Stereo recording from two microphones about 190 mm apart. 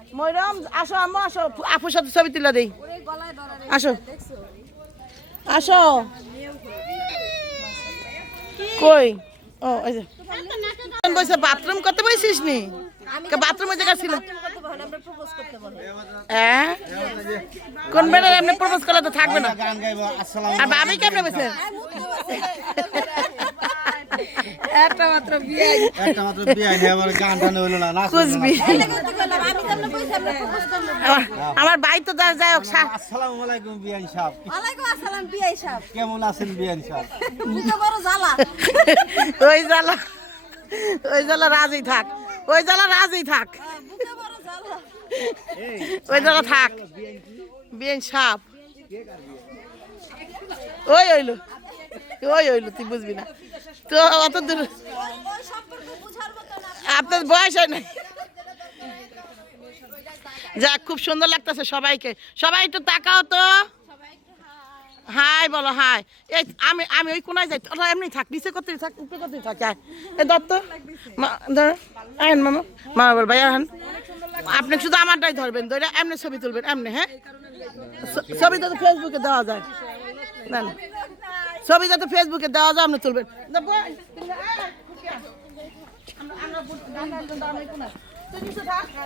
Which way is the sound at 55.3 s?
15° left (ahead or behind).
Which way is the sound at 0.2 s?
10° right (ahead or behind).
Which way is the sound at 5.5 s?
30° right (ahead or behind).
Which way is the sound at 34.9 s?
10° left (ahead or behind).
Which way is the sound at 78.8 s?
30° right (ahead or behind).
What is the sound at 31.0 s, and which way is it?
Speech, 10° right (ahead or behind).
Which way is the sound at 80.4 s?
10° right (ahead or behind).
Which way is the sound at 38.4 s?
5° right (ahead or behind).